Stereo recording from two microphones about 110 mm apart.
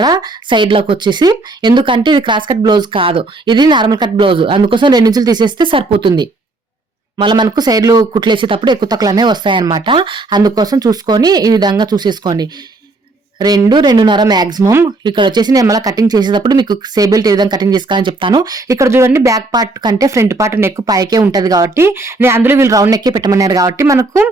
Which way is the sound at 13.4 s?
35° right (ahead or behind).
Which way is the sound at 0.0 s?
40° right (ahead or behind).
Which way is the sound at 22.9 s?
40° right (ahead or behind).